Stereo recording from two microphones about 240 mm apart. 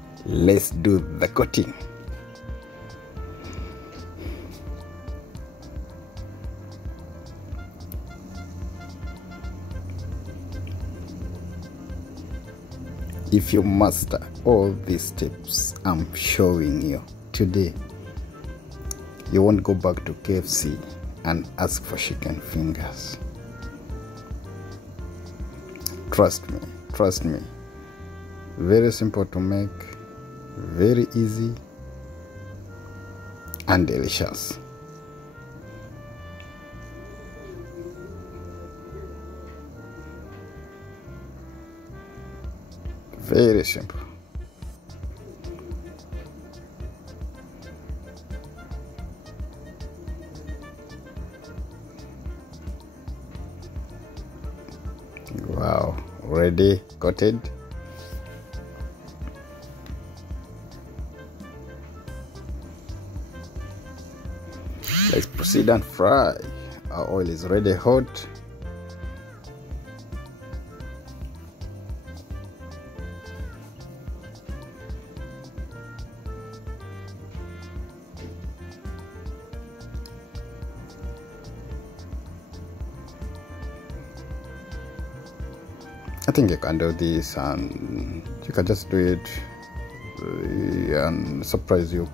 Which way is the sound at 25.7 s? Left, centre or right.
Centre.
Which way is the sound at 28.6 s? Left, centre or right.
Centre.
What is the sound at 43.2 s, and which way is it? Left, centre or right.
Speech, centre.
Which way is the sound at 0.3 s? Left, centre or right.
Centre.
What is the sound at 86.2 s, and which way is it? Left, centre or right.
Speech, centre.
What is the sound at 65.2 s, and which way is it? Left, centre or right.
Speech, centre.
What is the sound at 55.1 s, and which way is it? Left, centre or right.
Speech, centre.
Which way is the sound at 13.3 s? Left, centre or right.
Centre.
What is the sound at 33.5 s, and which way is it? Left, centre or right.
Speech, centre.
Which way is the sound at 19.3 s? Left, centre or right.
Centre.